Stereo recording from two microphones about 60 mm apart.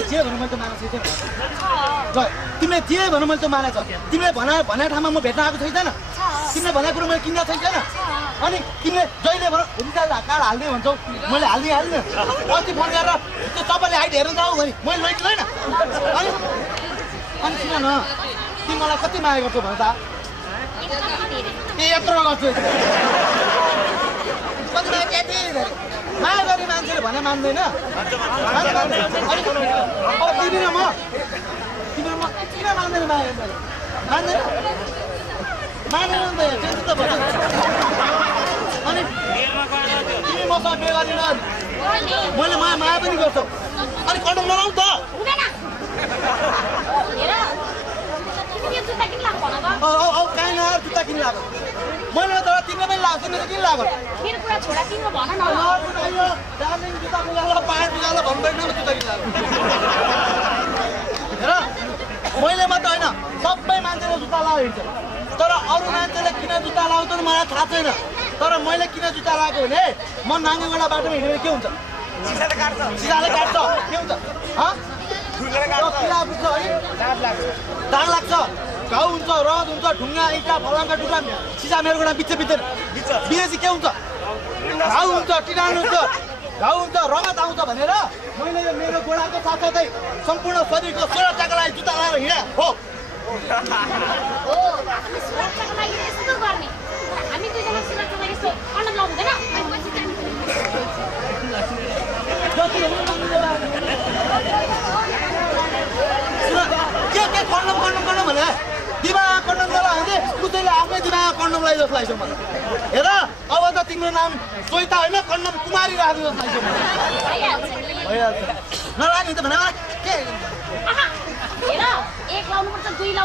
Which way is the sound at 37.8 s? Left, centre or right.
Right.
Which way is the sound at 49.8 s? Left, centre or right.
Left.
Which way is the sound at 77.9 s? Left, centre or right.
Centre.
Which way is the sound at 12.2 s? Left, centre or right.
Centre.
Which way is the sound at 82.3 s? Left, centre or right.
Centre.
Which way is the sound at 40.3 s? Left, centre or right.
Centre.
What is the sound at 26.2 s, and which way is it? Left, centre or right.
Chatter, centre.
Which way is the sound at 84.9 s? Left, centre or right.
Centre.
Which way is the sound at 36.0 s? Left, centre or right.
Centre.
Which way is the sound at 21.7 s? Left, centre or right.
Centre.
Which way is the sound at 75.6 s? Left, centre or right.
Left.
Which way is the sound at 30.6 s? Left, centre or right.
Centre.